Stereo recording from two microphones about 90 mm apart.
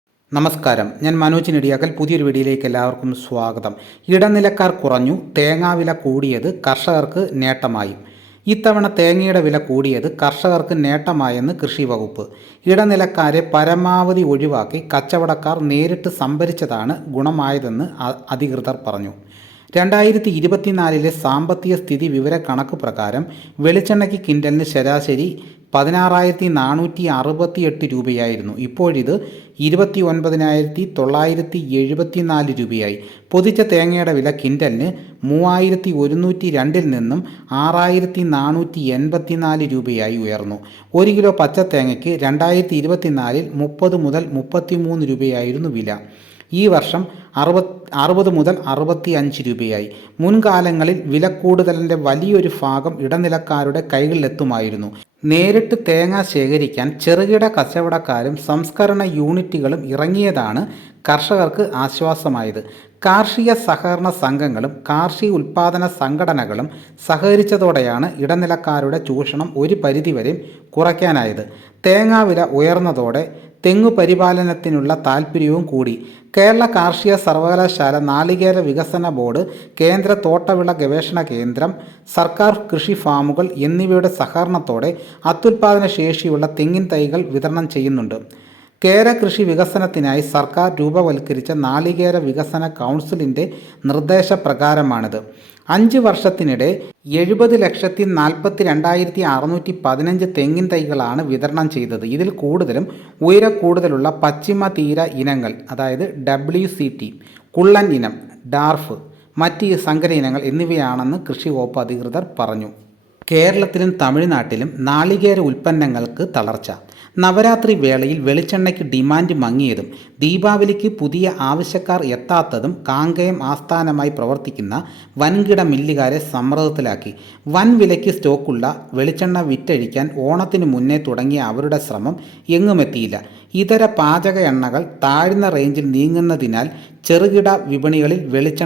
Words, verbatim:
നമസ്കാരം, ഞാൻ മനോജ് നെടിയാക്കൽ. പുതിയൊരു വീഡിയോയിലേക്ക് എല്ലാവർക്കും സ്വാഗതം. ഇടനിലക്കാർ കുറഞ്ഞു, തേങ്ങാവില കൂടിയത് കർഷകർക്ക് നേട്ടമായി. ഇത്തവണ തേങ്ങയുടെ വില കൂടിയത് കർഷകർക്ക് നേട്ടമായെന്ന് കൃഷി വകുപ്പ്. ഇടനിലക്കാരെ പരമാവധി ഒഴിവാക്കി കച്ചവടക്കാർ നേരിട്ട് സംഭരിച്ചതാണ് ഗുണമായതെന്ന് അധികൃതർ പറഞ്ഞു. രണ്ടായിരത്തി ഇരുപത്തിനാലിലെ സാമ്പത്തിക സ്ഥിതി വിവര കണക്ക് പ്രകാരം വെളിച്ചെണ്ണയ്ക്ക് കിൻഡലിന് ശരാശരി പതിനാറായിരത്തി നാനൂറ്റി അറുപത്തി എട്ട് രൂപയായിരുന്നു. ഇപ്പോഴിത് ഇരുപത്തി ഒൻപതിനായിരത്തി തൊള്ളായിരത്തി എഴുപത്തി നാല് രൂപയായി. പൊതിച്ച തേങ്ങയുടെ വില കിൻഡലിന് മൂവായിരത്തി ഒരുന്നൂറ്റി രണ്ടിൽ നിന്നും ആറായിരത്തി നാനൂറ്റി എൺപത്തി നാല് രൂപയായി ഉയർന്നു. ഒരു കിലോ പച്ചത്തേങ്ങയ്ക്ക് രണ്ടായിരത്തി ഇരുപത്തിനാലിൽ മുപ്പത് മുതൽ മുപ്പത്തി മൂന്ന് രൂപയായിരുന്നു വില. ഈ വർഷം അറുപത് അറുപത് മുതൽ അറുപത്തി അഞ്ച് രൂപയായി. മുൻകാലങ്ങളിൽ വില കൂടുതലിൻ്റെ വലിയൊരു ഭാഗം ഇടനിലക്കാരുടെ കൈകളിലെത്തുമായിരുന്നു. നേരിട്ട് തേങ്ങ ശേഖരിക്കാൻ ചെറുകിട കച്ചവടക്കാരും സംസ്കരണ യൂണിറ്റുകളും ഇറങ്ങിയതാണ് കർഷകർക്ക് ആശ്വാസമായത്. കാർഷിക സഹകരണ സംഘങ്ങളും കാർഷിക ഉൽപ്പാദന സംഘടനകളും സഹകരിച്ചതോടെയാണ് ഇടനിലക്കാരുടെ ചൂഷണം ഒരു പരിധിവരെ കുറയ്ക്കാനായത്. തേങ്ങാവില ഉയർന്നതോടെ തെങ്ങു പരിപാലനത്തിനുള്ള താൽപ്പര്യവും കൂടി. കേരള കാർഷിക സർവകലാശാല, നാളികേര വികസന ബോർഡ്, കേന്ദ്ര തോട്ടവിള ഗവേഷണ കേന്ദ്രം, സർക്കാർ കൃഷി ഫാമുകൾ എന്നിവയുടെ സഹകരണത്തോടെ അത്യുൽപാദന ശേഷിയുള്ള തെങ്ങിൻ തൈകൾ വിതരണം ചെയ്യുന്നുണ്ട്. കേര കൃഷി വികസനത്തിനായി സർക്കാർ രൂപവൽക്കരിച്ച നാളികേര വികസന കൗൺസിലിൻ്റെ നിർദ്ദേശപ്രകാരമാണിത്. അഞ്ച് വർഷത്തിനിടെ എഴുപത് ലക്ഷത്തി നാൽപ്പത്തി രണ്ടായിരത്തി അറുന്നൂറ്റി പതിനഞ്ച് തെങ്ങിൻ തൈകളാണ് വിതരണം ചെയ്തത്. ഇതിൽ കൂടുതലും ഉയര കൂടുതലുള്ള പശ്ചിമ തീര ഇനങ്ങൾ, അതായത് ഡബ്ല്യു സി ടി, കുള്ളൻ ഇനം, ഡാർഫ്, മറ്റ് സങ്കര ഇനങ്ങൾ എന്നിവയാണെന്ന് കൃഷി വകുപ്പ് അധികൃതർ പറഞ്ഞു. കേരളത്തിലും തമിഴ്നാട്ടിലും നാളികേര ഉൽപ്പന്നങ്ങൾക്ക് തളർച്ച. നവരാത്രി വേളയിൽ വെളിച്ചെണ്ണയ്ക്ക് ഡിമാൻഡ് മങ്ങിയതും ദീപാവലിക്ക് പുതിയ ആവശ്യക്കാർ എത്താത്തതും കാങ്കയം ആസ്ഥാനമായി പ്രവർത്തിക്കുന്ന വൻകിട മില്ലുകാരെ സമ്മർദ്ദത്തിലാക്കി. വൻ വിലയ്ക്ക് സ്റ്റോക്കുള്ള വെളിച്ചെണ്ണ വിറ്റഴിക്കാൻ ഓണത്തിന് മുന്നേ തുടങ്ങിയ അവരുടെ ശ്രമം എങ്ങുമെത്തിയില്ല. ഇതര പാചക എണ്ണകൾ താഴ്ന്ന റേഞ്ചിൽ നീങ്ങുന്നതിനാൽ ചെറുകിട വിപണികളിൽ വെളിച്ചെണ്ണ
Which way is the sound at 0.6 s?
35° right (ahead or behind).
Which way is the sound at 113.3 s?
40° right (ahead or behind).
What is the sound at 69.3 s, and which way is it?
A man's voice, 25° right (ahead or behind).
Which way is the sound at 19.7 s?
40° right (ahead or behind).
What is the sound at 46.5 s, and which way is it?
A man's voice, 35° right (ahead or behind).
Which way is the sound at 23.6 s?
35° right (ahead or behind).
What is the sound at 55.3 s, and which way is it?
Speech, 25° right (ahead or behind).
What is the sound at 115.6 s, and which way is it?
Speech, 45° right (ahead or behind).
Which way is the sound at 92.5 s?
25° right (ahead or behind).